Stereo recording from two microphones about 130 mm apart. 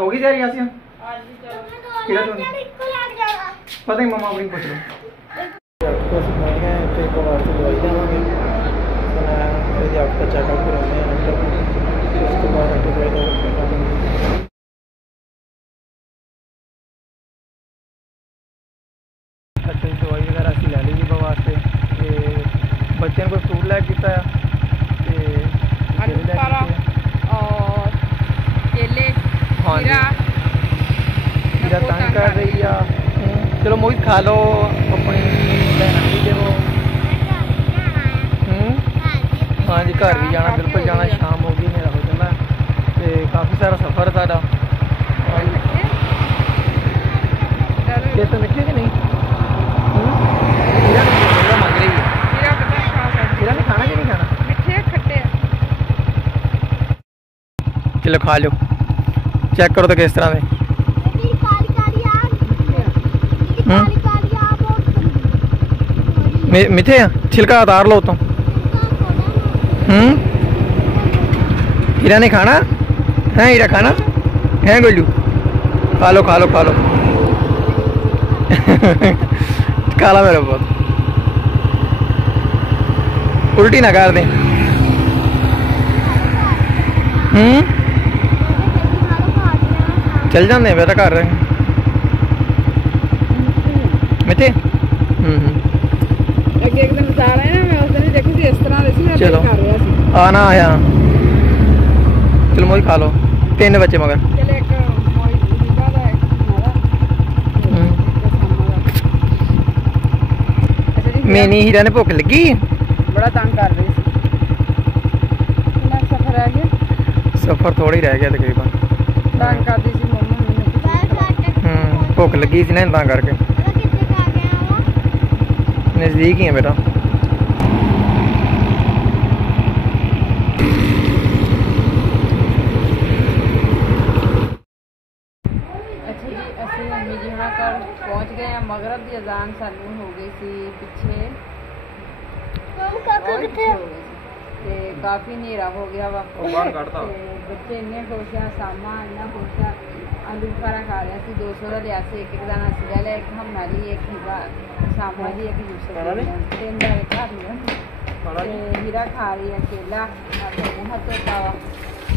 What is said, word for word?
हो गई तैयारी आसिया? पता ही मम्मा अपनी पूछ लो। दवाई देवांगे आपका चेकअप कराने उसके बाद दवाई वगैरह असी लै ली जी वास्ते। बच्चे को फ्रूट लैक किया तंग कर रही है। चलो मोहित खा लो अपनी वो। हाँ जी घर भी जाना, बिल्कुल जाना, शाम हो गई मेरा हो चला तो काफ़ी सारा सफ़र है साਡਾ। खेत मिठे कि नहीं? मंग रही है खीरा नहीं खाना कि नहीं खाना? मिठे खट्टे। चलो खा लो, चेक करो तो किस तरह में। मिठे हैं, छिलका उतार लो तो। हम्म हीरा नहीं खाना है? हीरा खाना है गोलू? खा लो खा लो खा लो काला मेरा बहुत। उल्टी ना कर दे। हम्म चल जाते हैं बेटा घर। मिठे एक दिन जा रहे हैं, मैं उस दिन देखी थी इस तरह से। चलो आना आया। चलो मोई खा लो, तीन बच्चे मगर। मैंने हीरा ने भुख लगी, बड़ा तंग कर रही थी। सफर रह गया, सफर थोड़ा ही रह गया तकरीबन। तंग कर दी थी मम्मा मैंने। भुख लगी थी ना तंग करके। नजदीक ही है बेटा। अच्छा जी असं अम्मी जी हाँ कल पहुँच गए हैं। मगरब की अजान सानू हो गई सी पिछे, काफ़ी नेरा हो गया वा। बच्चे इन्ने खुश है, सामा इन्ना खुश है। आलू बुखारा खा रहे थे, दो सौ का लिया से एक एक दाना सी ले लिया। एक हमना ली, एक हिबा सामा जी, एक यूसुफ तीन दाने खा लिए। हीरा खा रही है केला, हाथ धोता वा।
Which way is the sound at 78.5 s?
5° right (ahead or behind).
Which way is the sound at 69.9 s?
5° left (ahead or behind).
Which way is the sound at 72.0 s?
5° right (ahead or behind).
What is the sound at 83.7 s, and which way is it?
Speech, 10° right (ahead or behind).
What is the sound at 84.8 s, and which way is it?
Vehicle, 75° right (ahead or behind).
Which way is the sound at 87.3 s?
Centre (ahead or behind).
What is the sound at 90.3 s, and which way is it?
Speech, centre (ahead or behind).